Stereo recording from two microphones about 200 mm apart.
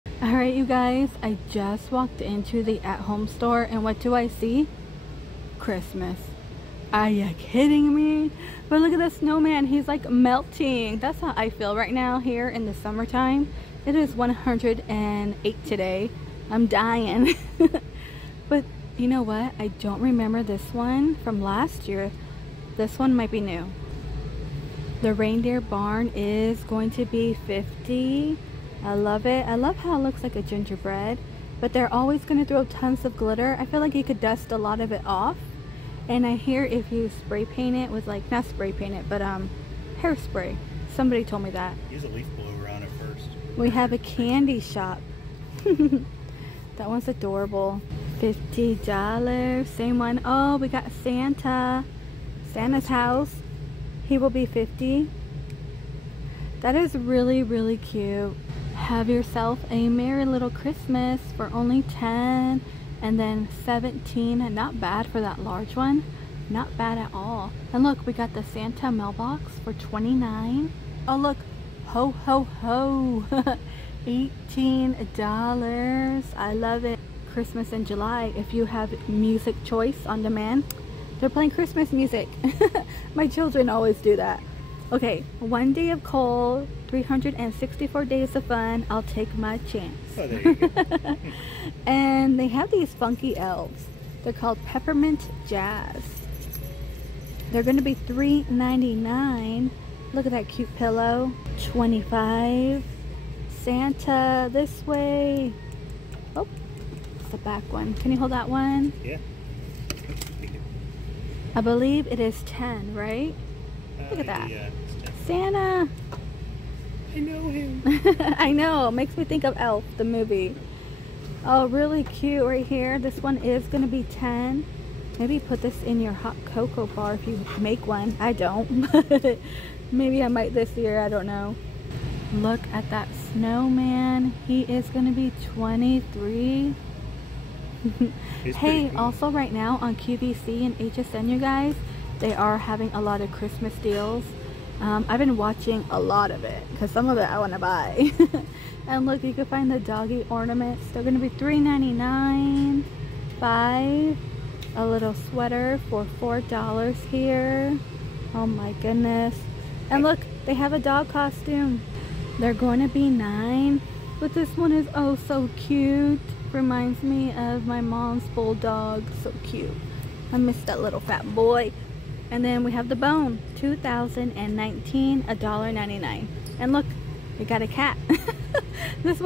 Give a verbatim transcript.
Alright you guys, I just walked into the at-home store and what do I see? Christmas. Are you kidding me? But look at the snowman, he's like melting. That's how I feel right now here in the summertime. It is one hundred eight today. I'm dying. But you know what? I don't remember this one from last year. This one might be new. The reindeer barn is going to be fifty. I love it. I love how it looks like a gingerbread, but they're always going to throw tons of glitter. I feel like you could dust a lot of it off. And I hear if you spray paint it with like, not spray paint it, but um, hairspray. Somebody told me that. Use a leaf blower on it first. We have a candy shop. That one's adorable. fifty dollars. Same one. Oh, we got Santa. Santa's house. He will be fifty. That is really, really cute. Have yourself a merry little Christmas for only ten. And then seventeen. Not bad for that large one. Not bad at all. And look, we got the Santa mailbox for twenty-nine. Oh look, ho ho ho. eighteen dollars. I love it. Christmas in July. If you have music choice on demand, they're playing Christmas music. My children always do that. Okay, one day of cold, three hundred sixty-four days of fun. I'll take my chance. Oh, there you go. And they have these funky elves. They're called Peppermint Jazz. They're going to be three ninety-nine. Look at that cute pillow. twenty-five. Santa this way. Oh, it's the back one. Can you hold that one? Yeah. I believe it is ten, right? Uh, Look at that. Yeah, Santa. I know him. I know. It makes me think of Elf, the movie. Oh, really cute right here. This one is going to be ten. Maybe put this in your hot cocoa bar if you make one. I don't. Maybe I might this year. I don't know. Look at that snowman. He is going to be twenty-three. Hey, cool. Also right now on Q V C and H S N, you guys, they are having a lot of Christmas deals. Um, I've been watching a lot of it because some of it I want to buy. And look, you can find the doggy ornaments. They're going to be three ninety-nine. Five. A little sweater for four dollars here. Oh my goodness. And look, they have a dog costume. They're going to be nine. But this one is oh so cute. Reminds me of my mom's bulldog. So cute. I miss that little fat boy. And then we have the bone. two thousand nineteen. a dollar ninety-nine. And look, we got a cat. This one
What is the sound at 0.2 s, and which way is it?
Speech, 5° left (ahead or behind).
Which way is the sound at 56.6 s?
15° left (ahead or behind).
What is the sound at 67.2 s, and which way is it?
Speech, 5° left (ahead or behind).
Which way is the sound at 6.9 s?
Centre (ahead or behind).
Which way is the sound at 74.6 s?
10° left (ahead or behind).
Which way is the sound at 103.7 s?
15° left (ahead or behind).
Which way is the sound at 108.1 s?
5° left (ahead or behind).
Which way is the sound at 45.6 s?
15° left (ahead or behind).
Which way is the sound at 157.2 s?
15° left (ahead or behind).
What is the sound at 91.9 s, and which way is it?
Speech, 20° left (ahead or behind).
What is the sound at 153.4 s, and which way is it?
Speech, 15° left (ahead or behind).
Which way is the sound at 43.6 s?
15° left (ahead or behind).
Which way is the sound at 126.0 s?
10° left (ahead or behind).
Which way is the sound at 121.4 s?
15° left (ahead or behind).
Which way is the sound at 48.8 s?
5° left (ahead or behind).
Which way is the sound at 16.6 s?
5° left (ahead or behind).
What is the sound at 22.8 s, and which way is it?
Speech, centre (ahead or behind).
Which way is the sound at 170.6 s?
15° left (ahead or behind).